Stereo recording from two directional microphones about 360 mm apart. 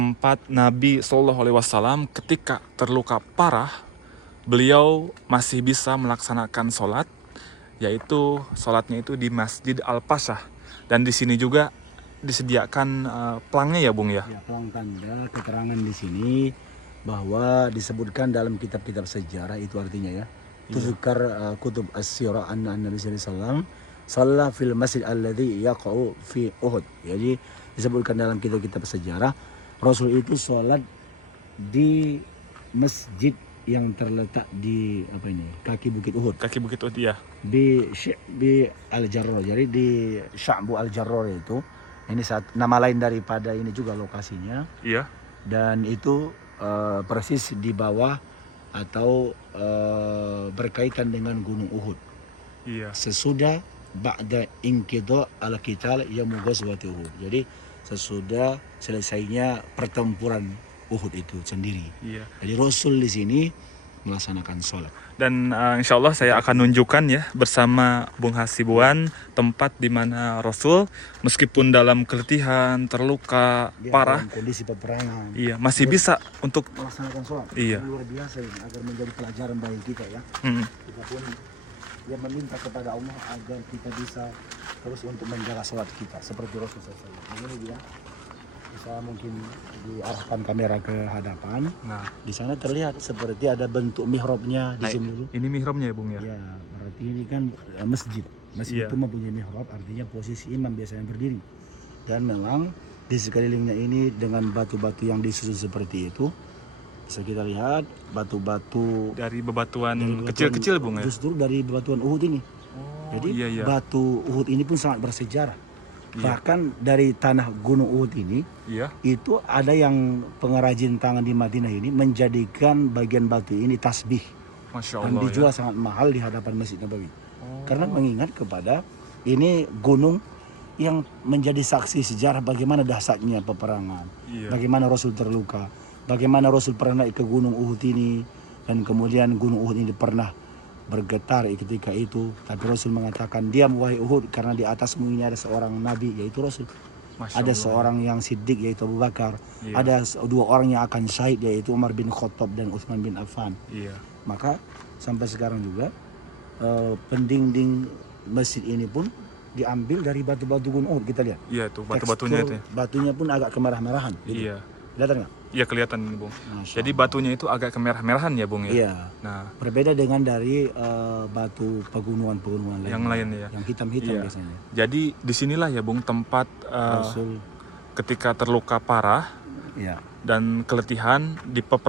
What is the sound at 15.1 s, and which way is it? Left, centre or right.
Speech, left.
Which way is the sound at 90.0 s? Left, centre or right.
Centre.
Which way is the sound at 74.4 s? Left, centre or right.
Left.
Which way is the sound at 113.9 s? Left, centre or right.
Right.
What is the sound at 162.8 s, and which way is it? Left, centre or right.
A man's voice, right.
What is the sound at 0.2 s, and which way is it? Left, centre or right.
Speech, right.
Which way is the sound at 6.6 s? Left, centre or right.
Centre.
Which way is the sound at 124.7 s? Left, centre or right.
Centre.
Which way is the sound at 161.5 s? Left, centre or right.
Centre.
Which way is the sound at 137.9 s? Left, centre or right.
Right.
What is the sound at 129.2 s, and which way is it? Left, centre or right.
Speech, right.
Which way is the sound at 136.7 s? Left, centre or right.
Right.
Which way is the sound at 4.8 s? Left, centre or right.
Right.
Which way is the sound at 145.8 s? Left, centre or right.
Right.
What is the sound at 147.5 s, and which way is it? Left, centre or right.
A man's voice, right.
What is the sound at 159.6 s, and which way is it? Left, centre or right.
Speech, right.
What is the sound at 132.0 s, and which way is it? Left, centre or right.
Speech, centre.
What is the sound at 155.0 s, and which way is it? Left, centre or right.
Speech, right.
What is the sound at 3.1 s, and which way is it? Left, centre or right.
Speech, centre.